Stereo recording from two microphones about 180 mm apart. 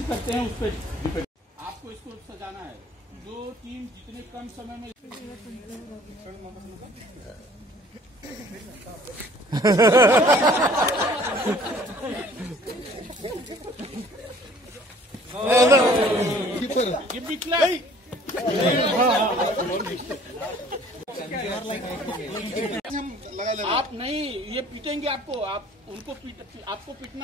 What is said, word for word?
करते हैं उस पर डिपेंड। आपको इसको सजाना है, जो टीम जितने कम समय में आप नहीं ये पीटेंगे आपको, आप उनको पीट, आपको पीटना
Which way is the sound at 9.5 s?
20° right (ahead or behind).